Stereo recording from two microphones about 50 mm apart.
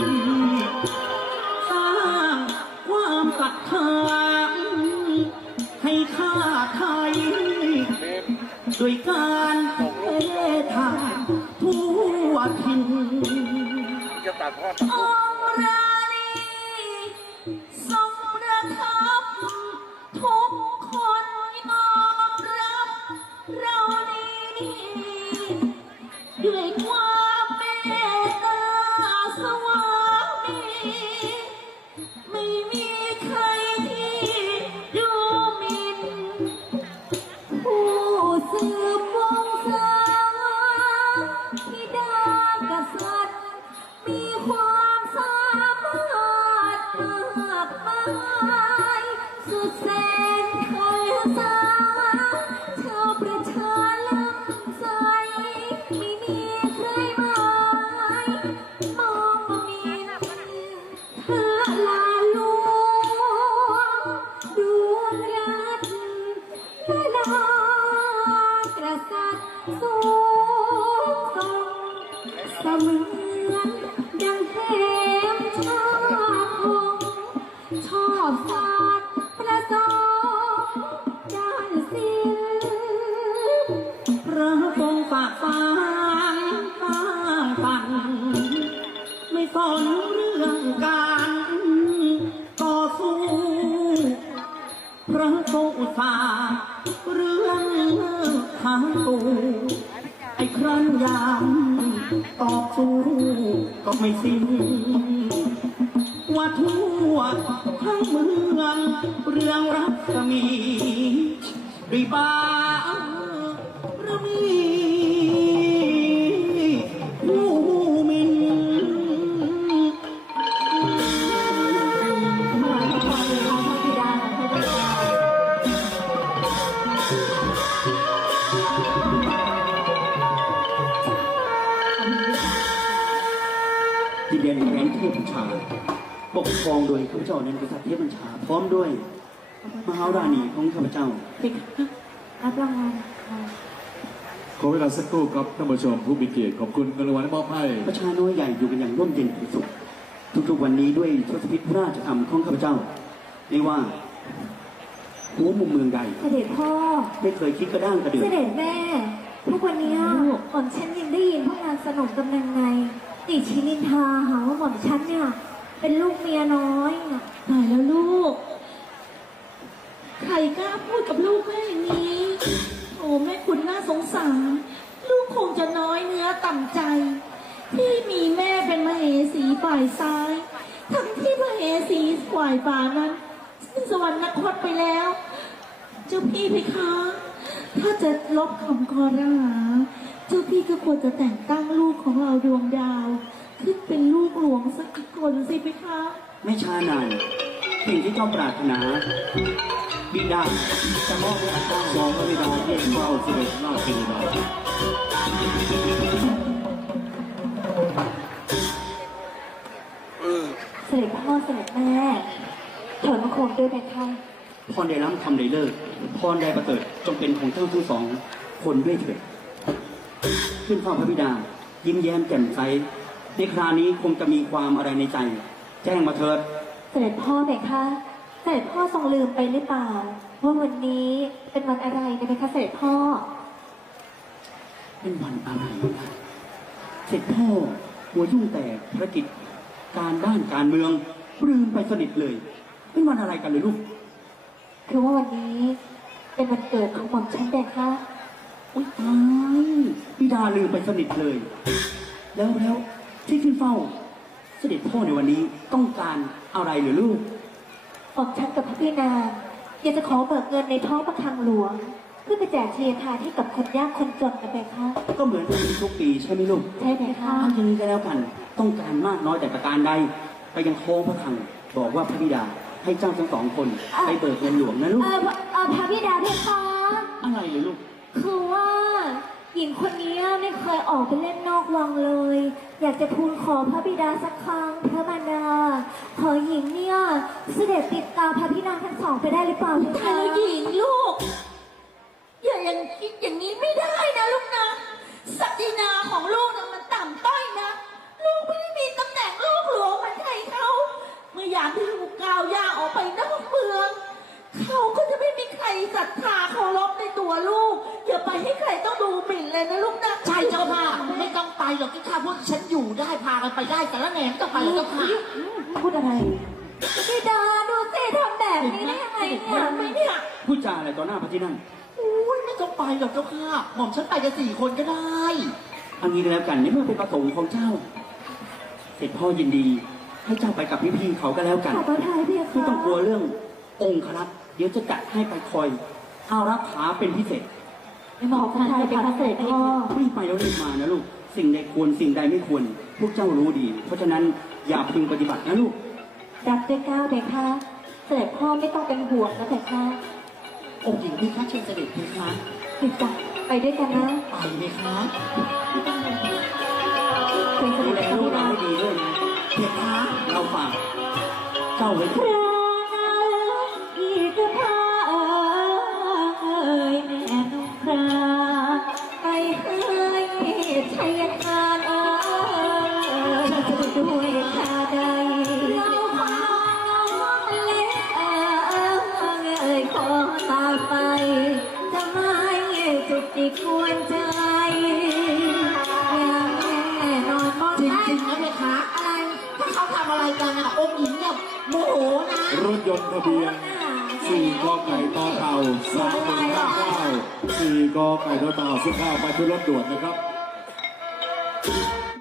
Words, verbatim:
สร้างความศรัทธาให้ข้าไทยด้วยการเทศาทั่วถิ่นองค์ราณีทรงประทับทุกคนยอมรับเรานี้ด้วยความเมตตาสวามีไม่มีใครที่ดูหมิ่นผู้สืบวงศาธิดากษัตริย์มีความสามารถมากมายสุดแสนไพศาลชาวประชาล้ำใสไม่มีใครหมายมองมามีเธอลาลวงดวงรัตน์และลากษัตริย์สูงส่งเสมือนดังเหมชาคงชอบศาสตร์ประสงค์ด้านศิลป์พระทรงฝากฝังสร้างฝันไม่สนเรื่องการต่อสู้พระทรงอุตสาห์เรื่องทางสู้ไอ้ครั้นยามตอบสู้ก็ไม่สิ้นว่าทั่วทั้งเมืองเรื่องรัศมีด้วยบารมีผู้มินดินแดนแห่งเทพบัญชาปกครองโดยข้าพเจ้าในกษัตริย์เทพบัญชาพร้อมด้วยมหาราณีของข้าพเจ้ารับรางวัลขอเวลาสักครู่ครับท่านผู้ชมผู้มีเกียรติขอบคุณเงินรางวัลที่มอบให้ประชาน้อยใหญ่อยู่กันอย่างร่มเย็นเป็นสุขทุกๆวันนี้ด้วยทศพิธราชธรรมของข้าพเจ้าไม่ว่าหัวมุมเมืองใดเสด็จพ่อไม่เคยคิดกระด้างกระเดือกเสด็จแม่ทุกวันนี้หม่อมฉันยังได้ยินพวกนางสนมกำนันในติชินินทาหาว่าหม่อมฉันเนี่ยเป็นลูกเมียน้อยตายแล้วลูกใครกล้าพูดกับลูกแม่อย่างนี้โอ้แม่คุณน่าสงสารลูกคงจะน้อยเนื้อต่ำใจที่มีแม่เป็นมเหสีฝ่ายซ้ายทั้งที่มเหสีฝ่ายขวานั้นสวรรคตไปแล้วเจ้าพี่เพคะถ้าจะลบคำคอรหาเจ้าพี่ก็ควรจะแต่งตั้งลูกของเราดวงดาวขึ้นเป็นลูกหลวงสักกี่คนสิเพคะไม่ช้านานสิ่งที่เจ้าปรารถนาบิดาจะมอบให้เจ้าสองพระบิดาที่เฝ้าเสด็จราชบิดา เสด็จพ่อเสด็จแม่ถอนมาโคมด้วยเป็นใครพรได้ล้ำคำได้เลิกพรได้ประเกิดจงเป็นของเจ้าทั้งสองคนด้วยเถิดขึ้นข้าพระบิดายิ้มแย้มแจ่มใสในคราวนี้คงจะมีความอะไรในใจแจ้งมาเถิดเสด็จพ่อไหนคะเสด็จพ่อทรงลืมไปหรือเปล่าว่าวันนี้เป็นวันอะไรนะคะเสด็จพ่อเป็นวันอะไรเสด็จพ่อหัวยุ่งแต่ภารกิจการบ้านการเมืองลืมไปสนิทเลยเป็นวันอะไรกันเลยลูกคือว่าวันนี้เป็นวันเกิดของหม่อมฉันเด็กค่ะอุ้ยตายบิดาลืมไปสนิทเลยแล้วแล้วที่ขึ้นเฝ้าเสด็จพ่อในวันนี้ต้องการอะไรหรือลูกหม่อมฉันกับพระพี่นางอยากจะขอเบิกเงินในท้องพระคลังหลวงเพื่อไปแจกเทียนทานให้กับคนยากคนจนกันไปค่ะก็เหมือนกันทุกปีใช่ไหมลูกใช่ไหมคะทั้งที่นี้ก็แล้วกันต้องการมากน้อยแต่ประการใดไปยังท้องพระคลังบอกว่าพระบิดาให้เจ้าทั้งสองคนไปเบิกเงินหลวงนะลูกเออเออพระบิดาเพคะอะไรเลยลูกคือว่าหญิงคนนี้ไม่เคยออกไปเล่นนอกวังเลยอยากจะทูลขอพระบิดาสักครั้งพระมารดาขอหญิงเนี่ยเสด็จติดตามพระพี่นางทั้งสองไปได้หรือเปล่าเพคะหญิงลูกอย่ายังคิดอย่างนี้ไม่ได้นะลูกนะศักดินาของลูกนะมันต่ำต้อยนะลูกไม่ได้มีตำแหน่งลูกหลวงเหมือนใครเขาเมื่อยามที่ลูกก้าวย่างออกไปนอกเมืองเขาก็จะไม่มีใครศรัทธาเคารพในตัวลูกอย่าไปให้ใครต้องดูหมิ่นเลยนะลูกนะใช่เจ้าค่ะไม่ต้องไปหรอกที่ข้าพวกฉันอยู่ได้พากันไปได้แต่ละแหน่ไม่ต้องไปเจ้าค่ะพูดอะไรพี่ดาดูสิทำแบบนี้ได้ยังไงเนี่ยไม่เนี่ยพูดจาอะไรต่อหน้าพระที่นั่งอุ้ยไม่ต้องไปหรอกเจ้าค่ะหม่อมฉันไปกันสี่คนก็ได้อันนี้แล้วกันนี่เมื่อเป็นประสงค์ของเจ้าเสร็จพ่อยินดีให้เจ้าไปกับพี่ๆเขาก็แล้วกันไม่ต้องกลัวเรื่ององค์ครักษ์เดี๋ยวจะจัดให้ไปคอยเอารับขาเป็นพิเศษไม่บอกท่านไปเป็นพิเศษพ่อรีบไปแล้วรีบมานะลูกสิ่งใดควรสิ่งใดไม่ควรพวกเจ้ารู้ดีเพราะฉะนั้นอย่าพึงปฏิบัตินะลูกรับด้วยก้าวเด็กค่ะเสด็จพ่อไม่ต้องเป็นห่วงนะเด็กค่ะองค์หญิงพี่คะเชิญเสด็จพี่คะติดจับไปด้วยกันนะไปไหมคะไม่ต้องเลยเชิญเสด็จลูกเราดีด้วยนะเด็กคะเราฝากเจ้าไว้ด้วยอีกพาเอ๋ยแม่นกคราไปเฮ้ยชัยทานเอ๋ยด้วยข้าใดเราพาเล็กเอ๋ยขอตาไปจะไม่จุดที่ควรใจอย่างแน่นอนมองจริงๆนะเพคะอะไรถ้าเขาทำอะไรกันอ่ะองค์หญิงเนี่ยโมโหนะรถยนต์ทะเบียนสี่กอไก่ต่อเต่าสามหนึ่งห้าเก้าสี่กอไก่ต่อเต่าซึ่งเข้าไปที่รถด่วนนะครับ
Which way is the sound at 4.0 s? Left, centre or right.
Centre.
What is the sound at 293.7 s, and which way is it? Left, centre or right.
Child singing, right.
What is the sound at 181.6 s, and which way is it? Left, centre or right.
A woman's voice, right.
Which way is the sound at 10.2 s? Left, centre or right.
Right.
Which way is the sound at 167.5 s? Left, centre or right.
Right.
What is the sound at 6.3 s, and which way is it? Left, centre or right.
Music, right.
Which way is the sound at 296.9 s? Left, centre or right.
Right.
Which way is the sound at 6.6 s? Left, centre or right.
Centre.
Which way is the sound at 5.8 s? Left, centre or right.
Centre.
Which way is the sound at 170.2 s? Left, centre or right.
Centre.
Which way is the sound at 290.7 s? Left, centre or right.
Centre.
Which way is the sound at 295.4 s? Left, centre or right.
Right.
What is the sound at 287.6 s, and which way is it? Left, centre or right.
A woman's voice, centre.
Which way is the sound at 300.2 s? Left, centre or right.
Right.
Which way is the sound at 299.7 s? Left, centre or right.
Right.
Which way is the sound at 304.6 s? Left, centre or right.
Right.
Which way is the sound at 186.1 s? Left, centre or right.
Right.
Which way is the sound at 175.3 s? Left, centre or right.
Right.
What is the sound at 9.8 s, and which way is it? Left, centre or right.
Music, centre.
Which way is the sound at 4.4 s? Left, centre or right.
Centre.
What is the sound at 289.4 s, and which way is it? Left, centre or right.
Child singing, right.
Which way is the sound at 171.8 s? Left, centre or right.
Right.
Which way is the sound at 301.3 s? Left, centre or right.
Right.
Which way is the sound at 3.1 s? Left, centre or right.
Centre.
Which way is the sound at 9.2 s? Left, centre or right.
Right.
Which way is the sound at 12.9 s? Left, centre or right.
Centre.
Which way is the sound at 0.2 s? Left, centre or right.
Right.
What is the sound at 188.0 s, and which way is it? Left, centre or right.
A woman's voice, right.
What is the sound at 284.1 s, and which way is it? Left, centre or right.
A woman's voice, centre.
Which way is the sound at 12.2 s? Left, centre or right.
Centre.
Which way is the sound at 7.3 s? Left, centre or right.
Centre.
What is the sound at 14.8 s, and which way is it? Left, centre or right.
Music, right.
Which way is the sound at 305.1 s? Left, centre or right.
Right.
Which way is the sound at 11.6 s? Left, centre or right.
Right.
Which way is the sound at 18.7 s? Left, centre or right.
Right.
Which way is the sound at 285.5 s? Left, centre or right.
Right.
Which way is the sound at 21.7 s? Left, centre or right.
Right.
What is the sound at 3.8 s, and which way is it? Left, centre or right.
Music, centre.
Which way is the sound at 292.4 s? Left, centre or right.
Right.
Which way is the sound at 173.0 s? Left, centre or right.
Right.